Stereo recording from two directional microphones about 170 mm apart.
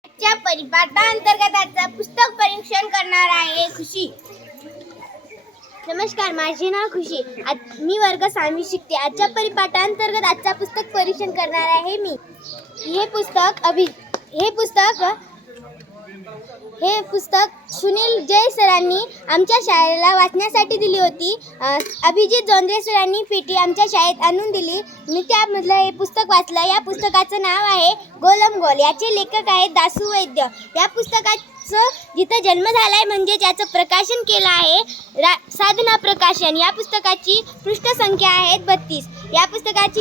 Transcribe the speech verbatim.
च्या परिपाठांतर्गत पुस्तक परीक्षण करणार आहे खुशी. नमस्कार, माझे नाव खुशी. मी वर्ग सहावी शिकते. आजच्या परिपाठांतर्गत आजचा पुस्तक परीक्षण करणार आहे मी. हे पुस्तक अभि हे पुस्तक हे पुस्तक सुनील जय सरांनी आमच्या शाळेला वाचण्यासाठी दिली होती. अभिजित जोंधळे सरांनी पेटी आमच्या शाळेत आणून दिली. मी त्यामधलं हे पुस्तक वाचलं. या पुस्तकाचं नाव आहे गोलम गोल. याचे लेखक आहेत दासू वैद्य. या पुस्तकाचं जिथं जन्म झाला आहे म्हणजे त्याचं प्रकाशन केलं आहे रा साधना प्रकाशन. या पुस्तकाची पृष्ठसंख्या आहेत बत्तीस. या पुस्तकाची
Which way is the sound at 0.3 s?
20° right (ahead or behind).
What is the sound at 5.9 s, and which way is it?
A child's voice, 5° left (ahead or behind).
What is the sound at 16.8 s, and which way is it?
A child's voice, 15° left (ahead or behind).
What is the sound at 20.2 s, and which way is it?
A child's voice, 15° left (ahead or behind).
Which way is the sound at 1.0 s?
5° left (ahead or behind).